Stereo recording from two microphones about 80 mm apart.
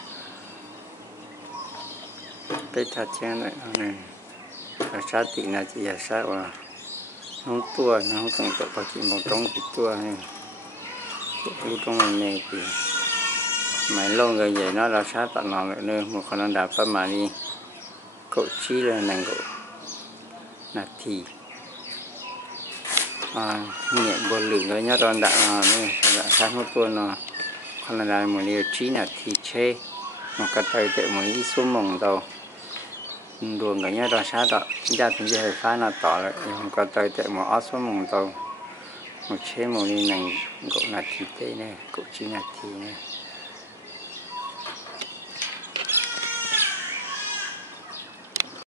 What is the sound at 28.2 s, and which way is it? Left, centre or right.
Speech, right.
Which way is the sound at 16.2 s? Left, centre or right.
Centre.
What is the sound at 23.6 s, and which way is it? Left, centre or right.
Speech, right.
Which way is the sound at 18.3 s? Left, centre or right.
Centre.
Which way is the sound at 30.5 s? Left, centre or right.
Right.